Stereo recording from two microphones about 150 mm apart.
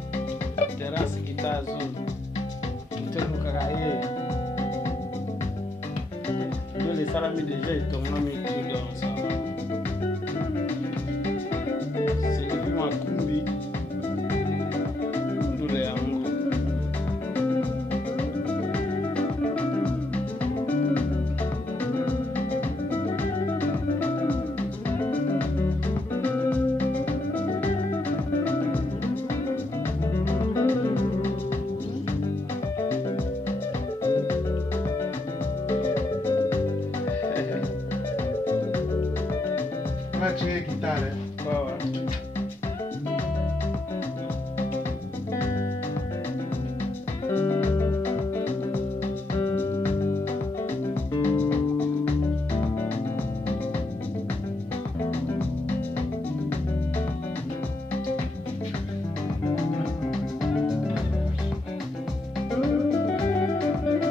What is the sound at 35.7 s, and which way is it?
Music, 15° left (ahead or behind).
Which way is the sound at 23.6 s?
10° left (ahead or behind).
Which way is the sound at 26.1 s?
10° left (ahead or behind).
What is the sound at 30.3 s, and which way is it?
Music, 15° left (ahead or behind).